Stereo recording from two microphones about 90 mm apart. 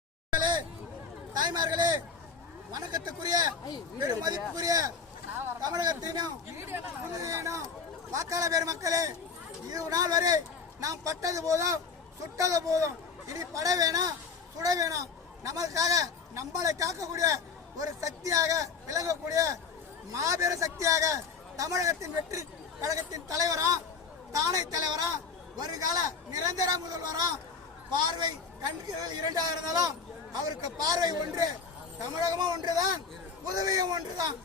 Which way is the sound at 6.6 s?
30° right (ahead or behind).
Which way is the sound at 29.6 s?
45° right (ahead or behind).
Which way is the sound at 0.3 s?
55° right (ahead or behind).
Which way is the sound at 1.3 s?
50° right (ahead or behind).